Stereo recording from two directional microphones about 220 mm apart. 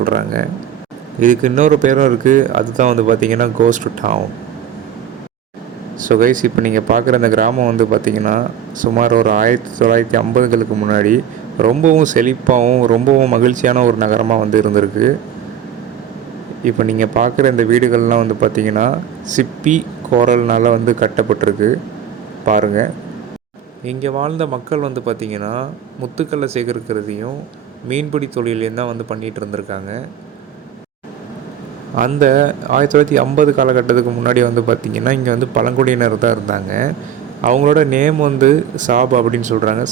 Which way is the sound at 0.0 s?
40° right (ahead or behind).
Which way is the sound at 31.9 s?
35° right (ahead or behind).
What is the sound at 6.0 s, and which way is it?
Speech, 40° right (ahead or behind).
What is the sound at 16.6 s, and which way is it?
Speech, 35° right (ahead or behind).